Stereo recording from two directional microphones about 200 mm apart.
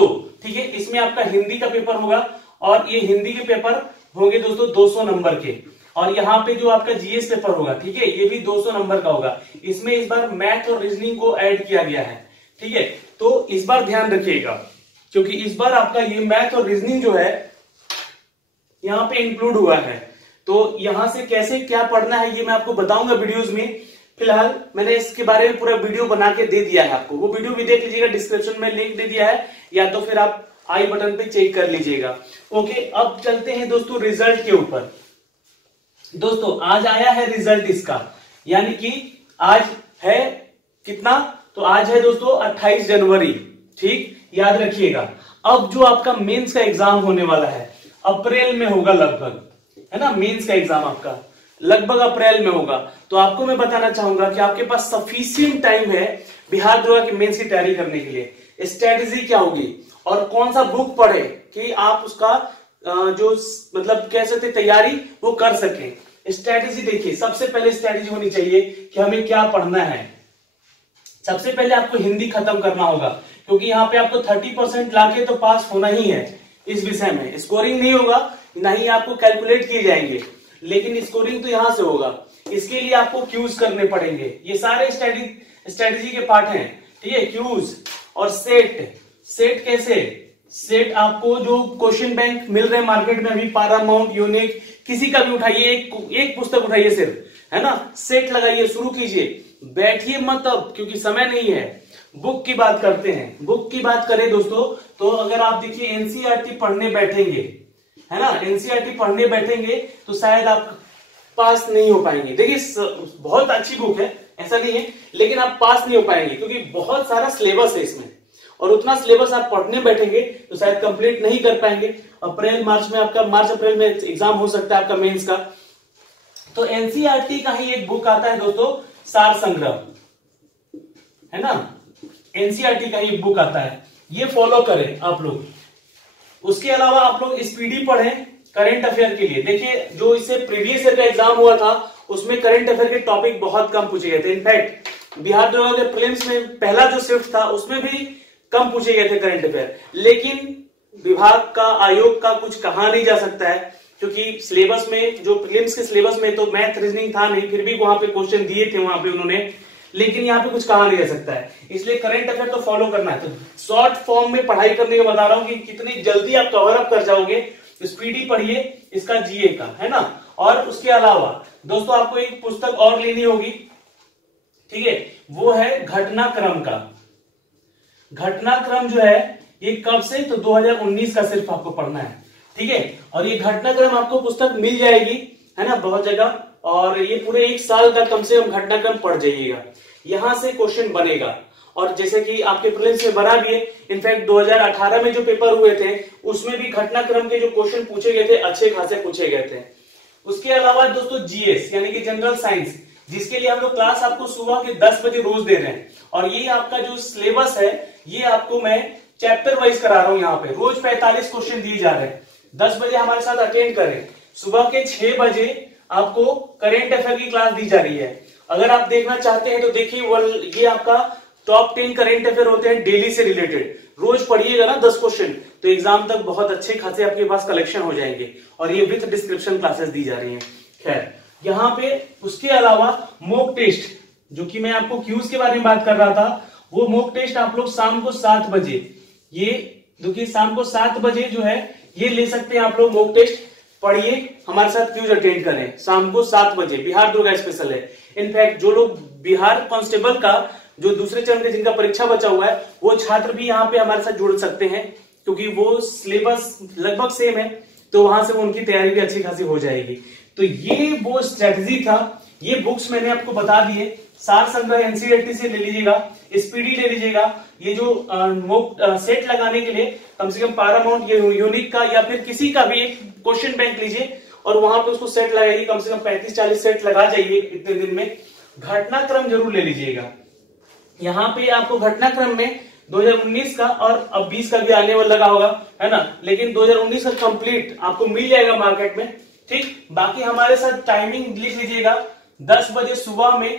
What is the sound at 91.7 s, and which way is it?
A man's voice, 15° right (ahead or behind).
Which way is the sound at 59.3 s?
20° right (ahead or behind).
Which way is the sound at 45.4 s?
10° right (ahead or behind).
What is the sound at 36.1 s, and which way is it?
Speech, centre (ahead or behind).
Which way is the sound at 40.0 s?
10° right (ahead or behind).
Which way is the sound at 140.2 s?
20° right (ahead or behind).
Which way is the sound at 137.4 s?
10° right (ahead or behind).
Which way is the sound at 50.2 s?
Centre (ahead or behind).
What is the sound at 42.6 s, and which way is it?
Speech, 10° right (ahead or behind).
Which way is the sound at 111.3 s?
20° right (ahead or behind).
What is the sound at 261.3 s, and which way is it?
Speech, 15° right (ahead or behind).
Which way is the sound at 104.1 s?
15° right (ahead or behind).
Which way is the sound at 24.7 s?
15° right (ahead or behind).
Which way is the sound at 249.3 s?
10° right (ahead or behind).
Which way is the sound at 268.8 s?
5° right (ahead or behind).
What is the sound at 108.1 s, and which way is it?
Speech, 15° right (ahead or behind).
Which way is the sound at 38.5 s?
Centre (ahead or behind).